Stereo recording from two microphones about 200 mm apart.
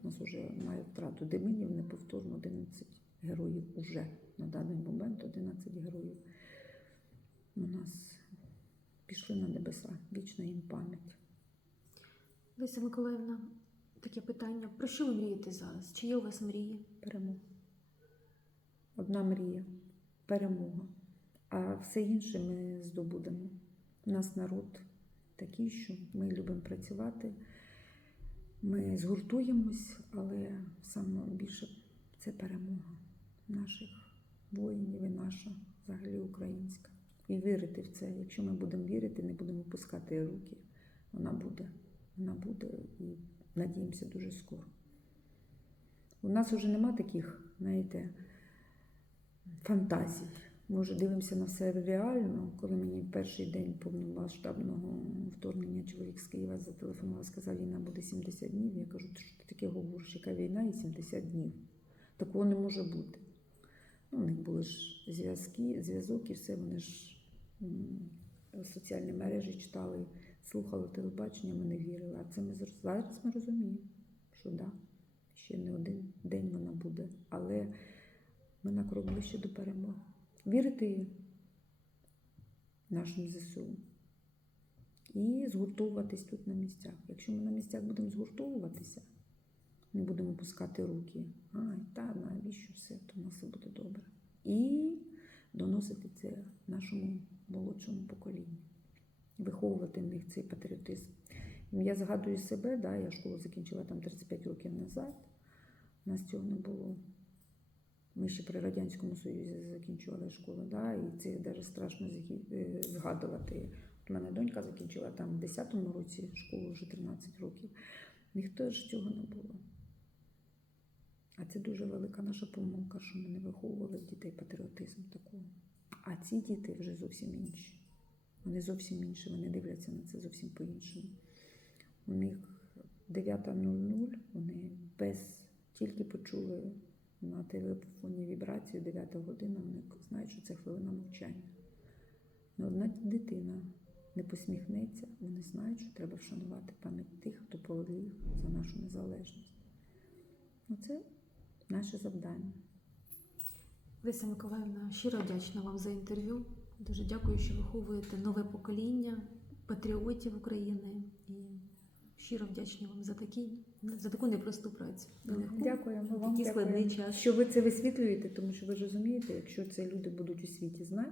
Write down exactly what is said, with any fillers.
У нас вже має втрату демонів неповторно одинадцять героїв уже. На даний момент одинадцять героїв у нас пішли на небеса. Вічна їм пам'ять. Леся Миколаївна, таке питання. Про що ви мрієте зараз? Чи є у вас мрії? Перемога. Одна мрія. Перемога. А все інше ми здобудемо. У нас народ такий, що ми любимо працювати. Ми згуртуємось, але саме більше це перемога наших воїнів і наша, взагалі, українська. І вірити в це. Якщо ми будемо вірити, не будемо опускати руки, вона буде. Вона буде і надіємося дуже скоро. У нас вже нема таких, знаєте, фантазій. Ми вже дивимося на все реально. Коли мені в перший день повномасштабного вторгнення чоловік з Києва зателефонував, сказав, війна буде сімдесят днів. Я кажу, що ти таке говориш, яка війна і сімдесят днів? Такого не може бути. Ну, у них були ж зв'язки, зв'язок і все, вони ж соціальні мережі читали, слухали телебачення, ми не вірили. А це ми зараз ми розуміємо, що да, ще не один день вона буде. Але ми на крок ближче до перемоги. Вірити нашим ЗСУ і згуртовуватись тут на місцях. Якщо ми на місцях будемо згуртовуватися, не будемо пускати руки, ай, та, навіщо все, то в нас все буде добре. І доносити це нашому молодшому поколінню, виховувати в них цей патріотизм. Я згадую себе, да, я школу закінчила там тридцять п'ять років назад, у нас цього не було. Ми ще при Радянському Союзі закінчували школу, да, і це навіть страшно згадувати. От у мене донька закінчила там в десятому році школу, вже тринадцять років. Ніхто ж цього не було. А це дуже велика наша помилка, що ми не виховували в дітей патріотизм такого. А ці діти вже зовсім інші. Вони зовсім інші, вони дивляться на це зовсім по-іншому. У них дев'ята нуль нуль, вони без, тільки почули на телефоні вібрацію, дев'ята година, вони знають, що це хвилина мовчання. Но одна дитина не посміхнеться, вони знають, що треба вшанувати пам'ять тих, хто поліг за нашу незалежність. Оце наше завдання. Леся Миколаївна, щиро вдячна вам за інтерв'ю. Дуже дякую, що виховуєте нове покоління патріотів України. І щиро вдячні вам за, такі, за таку непросту працю. Дякуємо вам, такий складний час. Що ви це висвітлюєте, тому що ви ж розумієте, якщо це люди будуть у світі знати,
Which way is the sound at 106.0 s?
10° left (ahead or behind).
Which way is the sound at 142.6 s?
10° left (ahead or behind).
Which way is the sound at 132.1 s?
10° left (ahead or behind).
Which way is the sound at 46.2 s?
10° left (ahead or behind).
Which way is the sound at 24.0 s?
10° left (ahead or behind).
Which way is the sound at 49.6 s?
10° left (ahead or behind).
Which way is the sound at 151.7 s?
10° left (ahead or behind).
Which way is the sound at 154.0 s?
15° left (ahead or behind).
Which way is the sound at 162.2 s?
15° left (ahead or behind).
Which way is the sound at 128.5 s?
10° left (ahead or behind).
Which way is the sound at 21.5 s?
10° left (ahead or behind).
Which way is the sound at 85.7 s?
10° left (ahead or behind).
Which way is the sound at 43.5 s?
10° left (ahead or behind).